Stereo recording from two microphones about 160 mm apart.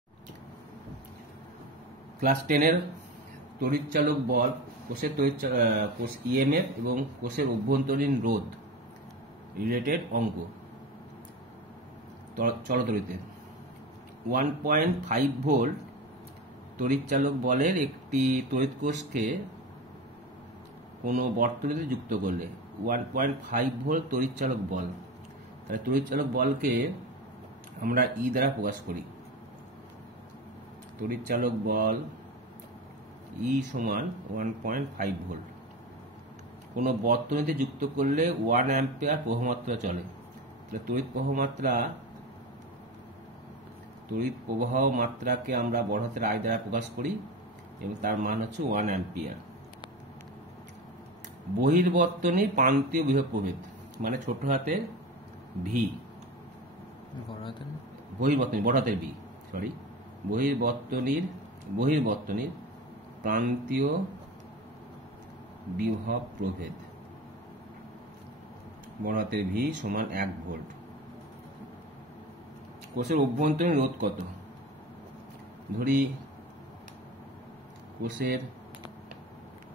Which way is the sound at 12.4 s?
55° right (ahead or behind).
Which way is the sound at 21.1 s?
50° right (ahead or behind).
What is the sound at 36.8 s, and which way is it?
Speech, 50° right (ahead or behind).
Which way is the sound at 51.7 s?
65° right (ahead or behind).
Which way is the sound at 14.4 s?
60° right (ahead or behind).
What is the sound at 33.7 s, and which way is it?
Speech, 55° right (ahead or behind).